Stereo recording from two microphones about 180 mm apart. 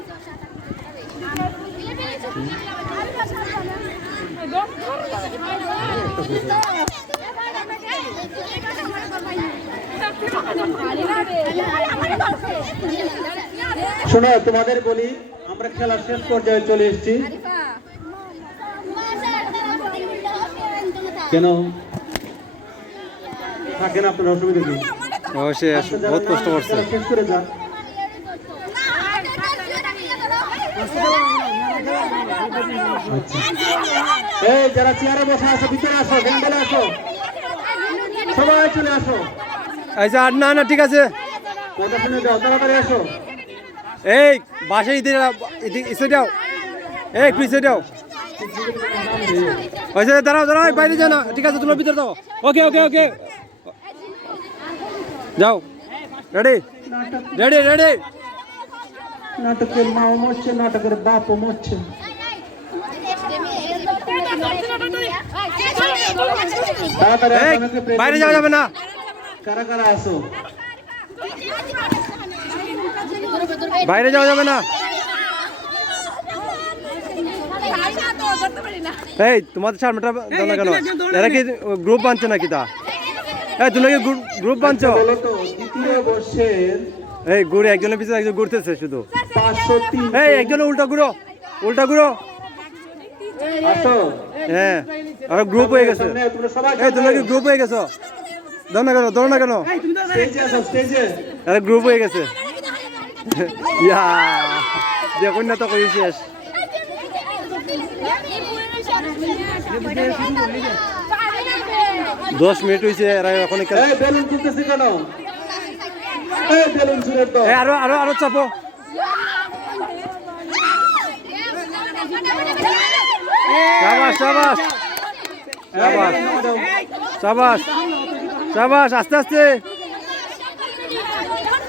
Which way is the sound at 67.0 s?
60° left (ahead or behind).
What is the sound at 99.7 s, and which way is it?
A man's voice, 65° right (ahead or behind).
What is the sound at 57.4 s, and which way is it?
A man's voice, 25° right (ahead or behind).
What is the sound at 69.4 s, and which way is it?
A man's voice, 65° left (ahead or behind).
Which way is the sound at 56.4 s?
15° right (ahead or behind).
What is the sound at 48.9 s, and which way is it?
A man's voice, 60° left (ahead or behind).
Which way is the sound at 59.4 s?
55° left (ahead or behind).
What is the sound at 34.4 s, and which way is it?
A man's voice, 60° left (ahead or behind).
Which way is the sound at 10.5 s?
10° right (ahead or behind).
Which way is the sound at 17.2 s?
50° right (ahead or behind).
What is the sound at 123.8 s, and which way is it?
Speech, 10° right (ahead or behind).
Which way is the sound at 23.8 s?
55° left (ahead or behind).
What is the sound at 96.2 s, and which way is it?
A man's voice, 55° left (ahead or behind).